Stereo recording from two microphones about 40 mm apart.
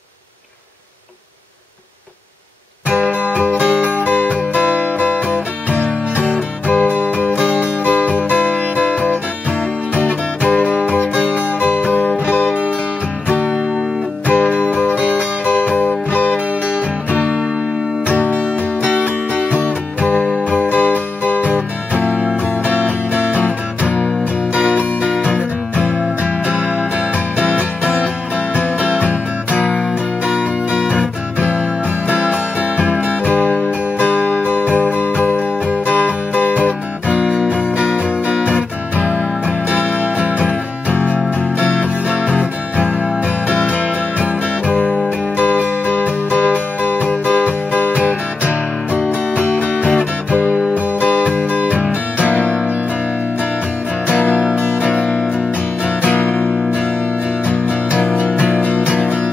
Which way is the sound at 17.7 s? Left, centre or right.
Centre.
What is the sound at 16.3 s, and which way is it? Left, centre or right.
Music, right.